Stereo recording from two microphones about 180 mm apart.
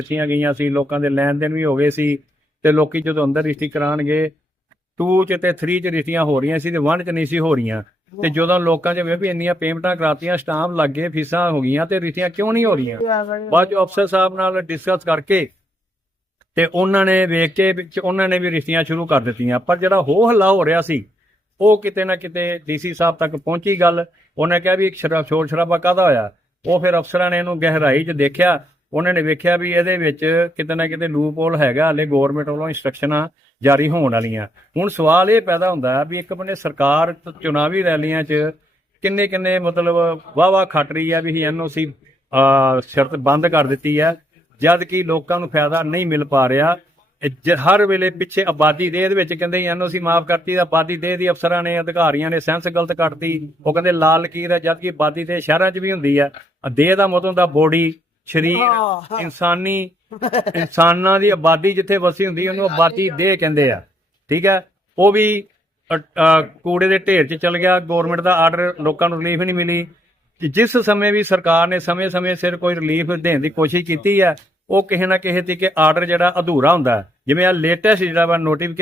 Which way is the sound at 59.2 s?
10° right (ahead or behind).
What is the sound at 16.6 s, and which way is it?
Speech, 10° right (ahead or behind).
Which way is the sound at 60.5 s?
15° right (ahead or behind).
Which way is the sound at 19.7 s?
15° right (ahead or behind).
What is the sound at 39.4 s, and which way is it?
A man's voice, 10° right (ahead or behind).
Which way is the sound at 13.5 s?
10° right (ahead or behind).